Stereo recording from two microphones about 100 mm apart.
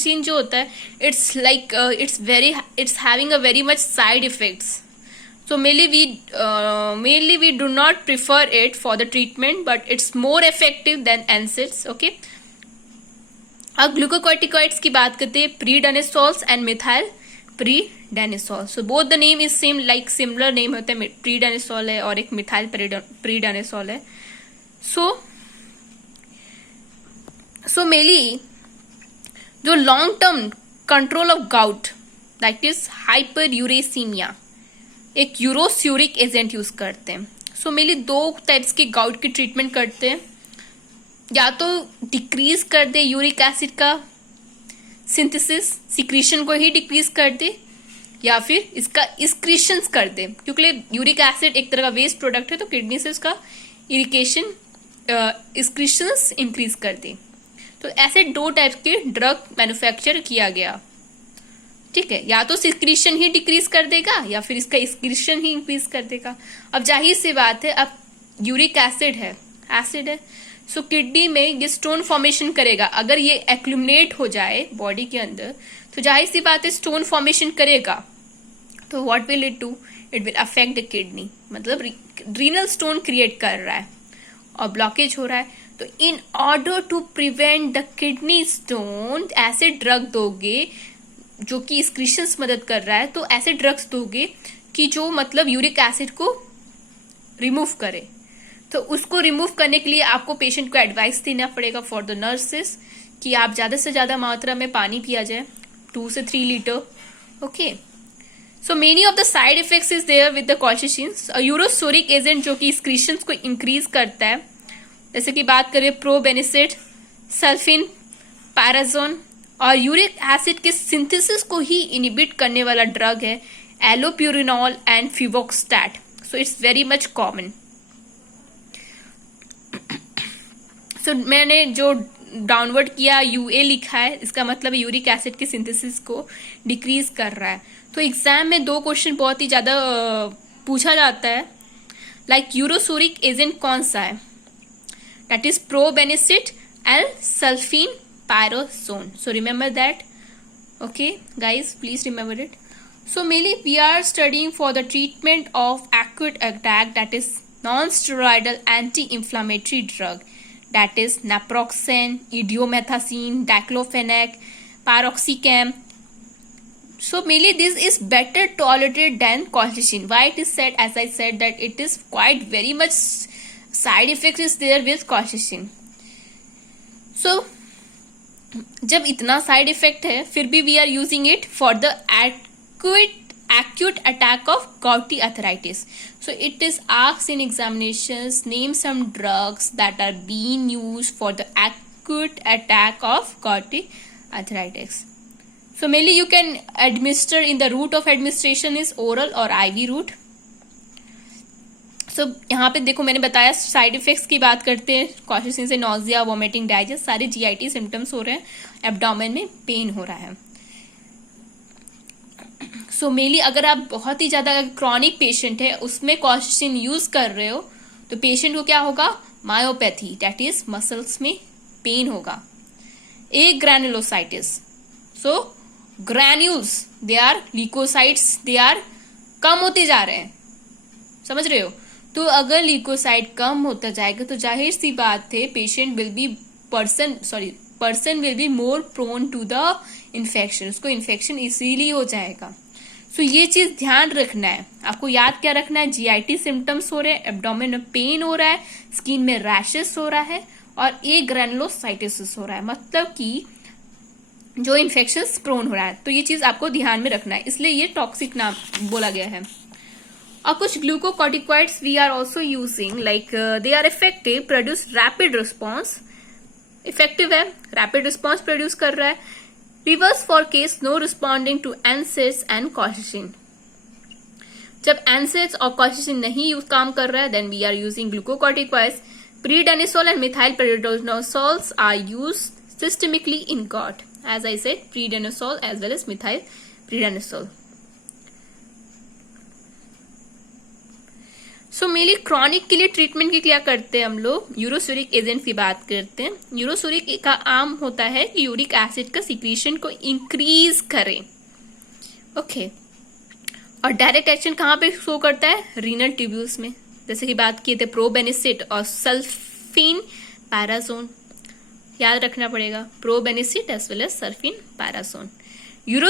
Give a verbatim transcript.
Vaccine जो होता है it's like it's very it's having a very much side effects. So mainly we uh, mainly we do not prefer it for the treatment, but it's more effective than N SAIDs. Okay. अब glucocorticoids की बात करते हैं, prednisols and methyl prednisol. So both the name is same, like similar name होता है, prednisol है और एक methyl prednisol है. So so mainly जो long term control of gout, that is hyperuricemia, एक यूरोस्यूरिक एजेंट यूज करते हैं. सो so, मेनली दो टाइप्स के गाउट की ट्रीटमेंट करते हैं. या तो डिक्रीज कर दे यूरिक एसिड का सिंथेसिस, सिक्रीशन को ही डिक्रीज कर दे, या फिर इसका एक्सक्रीशंस कर दे, क्योंकि यूरिक एसिड एक तरह का वेस्ट प्रोडक्ट है, तो किडनी से उसका इरिकेशन एक्सक्रीशंस इंक्रीज कर दे. तो ऐसे दो टाइप के ड्रग मैन्युफैक्चर किया गया. ठीक है, या तो सिक्रीशन ही डिक्रीज कर देगा या फिर इसका एक्सक्रीशन ही इंक्रीज कर देगा. अब जाहिर सी बात है, अब यूरिक एसिड है एसिड है सो किडनी में ये स्टोन फॉर्मेशन करेगा. अगर ये एक्यूमुलेट हो जाए बॉडी के अंदर तो जाहिर सी बात है स्टोन फॉर्मेशन करेगा. तो what will it do? It will affect the kidney. मतलब रीनल स्टोन क्रिएट कर रहा है और ब्लॉकेज हो रहा है. तो in order to prevent the kidney stone ऐसे ड्रग दोगे जो कि एक्सक्रीशंस मदद कर रहा है. तो ऐसे ड्रग्स दोगे कि जो मतलब यूरिक एसिड को रिमूव करे. तो उसको रिमूव करने के लिए आपको पेशेंट को एडवाइस देना पड़ेगा फॉर द नर्सेस कि आप ज़्यादा से ज़्यादा मात्रा में पानी पिया जाए, टू से three litre. Okay. So many of the side effects is there with the कॉल्चिसिन्स. यूरोस्यूरिक agent जो कि एक्सक्रीशंस को इंक्रीज करता है, जैसे कि बात करें प्रोबेनिसिड, सल्फिन, पैराजोन, और यूरिक एसिड के सिंथेसिस को ही इनिबिट करने वाला ड्रग है allopurinol and फिवोक्सटैट. So it's very much common. सो मैंने जो डाउनवर्ड किया यूए लिखा है, इसका मतलब यूरिक एसिड के सिंथेसिस को डिक्रीज कर रहा है. तो एग्जाम में दो क्वेश्चन बहुत ही ज्यादा पूछा जाता है, लाइक यूरोस्यूरिक एजेंट कौन सा है, that is प्रोबेनिसिड and सल्फिन pyrazone. So remember that. Okay guys, please remember it. So mainly we are studying for the treatment of acute attack, that is non-steroidal anti-inflammatory drug, that is naproxen, idiomethacin, diclofenac, piroxicam. So mainly this is better tolerated than colchicine. Why it is said, as I said, that it is quite very much side effects is there with colchicine. So so, जब इतना side effect है फिर भी we are using it for the acute acute attack of gouty arthritis. So it is asked in examinations, name some drugs that are being used for the acute attack of gouty arthritis. So mainly you can administer in the route of administration is oral or I V route. So यहाँ पे देखो मैंने बताया side effects की बात करते हैं. Consciousness से नॉजिया, वॉमिटिंग, डाइजेस्ट, सारे जीआईटी सिम्टम्स हो रहे हैं, एब्डोमेन में पेन हो रहा है. सो so, मेनली अगर आप बहुत ही ज्यादा क्रॉनिक पेशेंट है उसमें कॉन्शियसिन यूज कर रहे हो तो पेशेंट को क्या होगा, मायोपैथी, दैट इज मसल्स में पेन होगा. एक ग्रैनुलोसाइटिस, सो granules they are leukocytes, they are कम होते जा रहे हैं, समझ रहे हो. तो अगर ल्यूकोसाइट कम होता जाएगा तो जाहिर सी बात है patient will be person sorry person will be more prone to the infection, उसको इन्फेक्शन इजीली हो जाएगा. सो so, ये चीज ध्यान रखना है, आपको याद क्या रखना है, जीआईटी सिम्टम्स हो रहे हैं, एब्डोमेन में पेन हो रहा है, स्किन में रैशेस हो रहा है और एक ग्रैनुलोसाइटिस हो रहा है, मतलब कि जो इन्फेक्शन प्रोन हो रहा है. तो ये चीज आपको ध्यान में रखना है, इसलिए ये टॉक्सिक नाम बोला गया है. और कुछ glucocorticoids we are also using like they are effective, produce rapid response, effective है, रैपिड रिस्पॉन्स प्रोड्यूस कर रहा है. Reverse for case no responding to NSAIDs and कॉन्शियसिन. जब एनसेड्स और कॉन्शियसिन नहीं यूज काम कर रहा है then we are using glucocorticoids. प्रीडेनिसोल and methyl पेरिडोजोल्स are used systemically in got, as I said, प्रीडेनिसोल as well as methyl प्रीडेनिसोल. So mainly chronic के लिए treatment की क्या करते हैं हम लोग, यूरोसोरिक एजेंट की बात करते हैं. यूरोसोरिक का आम होता है कि यूरिक एसिड का सिक्रीशन को इंक्रीज करें, ओके okay. और डायरेक्ट एक्शन कहाँ पे शो करता है, रीनल ट्यूब्यूल्स में, जैसे कि बात किए थे प्रोबेनिसिड और सल्फिन पैराजोन, याद रखना पड़ेगा, प्रोबेनिसिड as well as सल्फिन Paragon. Euro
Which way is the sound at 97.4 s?
30° right (ahead or behind).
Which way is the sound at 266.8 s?
40° right (ahead or behind).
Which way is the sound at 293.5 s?
40° right (ahead or behind).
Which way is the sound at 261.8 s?
25° right (ahead or behind).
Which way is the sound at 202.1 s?
35° right (ahead or behind).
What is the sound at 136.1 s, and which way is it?
A woman's voice, 35° right (ahead or behind).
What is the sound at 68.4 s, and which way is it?
A woman's voice, 35° right (ahead or behind).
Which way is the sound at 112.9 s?
30° right (ahead or behind).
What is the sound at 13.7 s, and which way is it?
A woman's voice, 45° right (ahead or behind).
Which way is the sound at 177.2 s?
40° right (ahead or behind).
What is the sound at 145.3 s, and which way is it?
A woman's voice, 40° right (ahead or behind).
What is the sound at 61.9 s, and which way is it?
A woman's voice, 35° right (ahead or behind).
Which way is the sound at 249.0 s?
30° right (ahead or behind).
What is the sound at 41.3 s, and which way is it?
A woman's voice, 40° right (ahead or behind).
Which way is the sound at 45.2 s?
30° right (ahead or behind).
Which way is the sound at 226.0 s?
40° right (ahead or behind).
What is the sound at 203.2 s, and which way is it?
A woman's voice, 40° right (ahead or behind).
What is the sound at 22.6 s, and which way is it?
A woman's voice, 30° right (ahead or behind).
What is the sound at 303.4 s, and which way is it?
A woman's voice, 35° right (ahead or behind).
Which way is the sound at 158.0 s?
30° right (ahead or behind).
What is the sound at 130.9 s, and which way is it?
A woman's voice, 25° right (ahead or behind).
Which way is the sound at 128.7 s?
25° right (ahead or behind).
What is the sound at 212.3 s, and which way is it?
A woman's voice, 35° right (ahead or behind).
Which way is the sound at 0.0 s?
45° right (ahead or behind).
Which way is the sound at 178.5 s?
35° right (ahead or behind).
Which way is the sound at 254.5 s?
30° right (ahead or behind).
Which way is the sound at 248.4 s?
35° right (ahead or behind).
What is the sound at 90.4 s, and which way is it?
A woman's voice, 30° right (ahead or behind).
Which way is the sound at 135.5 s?
25° right (ahead or behind).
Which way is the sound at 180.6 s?
40° right (ahead or behind).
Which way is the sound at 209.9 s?
30° right (ahead or behind).